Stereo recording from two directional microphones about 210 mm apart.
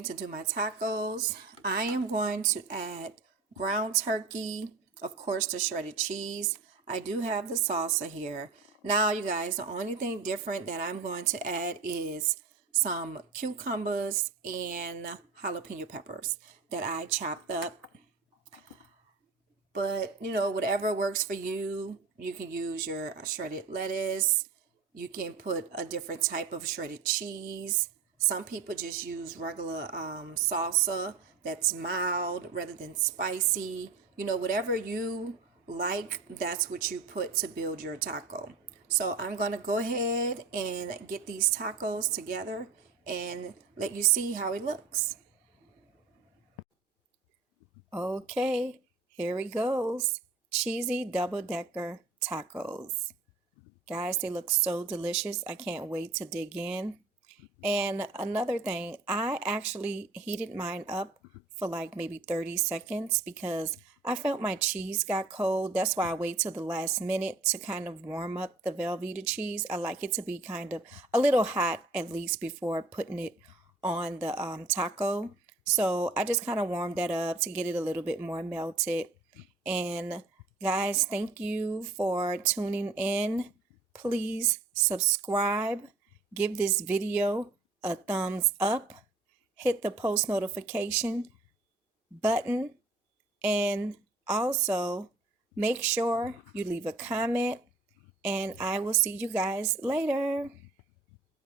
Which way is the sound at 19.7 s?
50° right (ahead or behind).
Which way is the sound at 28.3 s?
40° right (ahead or behind).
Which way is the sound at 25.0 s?
45° right (ahead or behind).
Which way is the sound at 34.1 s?
40° right (ahead or behind).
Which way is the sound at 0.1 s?
40° right (ahead or behind).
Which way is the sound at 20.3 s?
45° right (ahead or behind).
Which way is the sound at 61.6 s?
10° right (ahead or behind).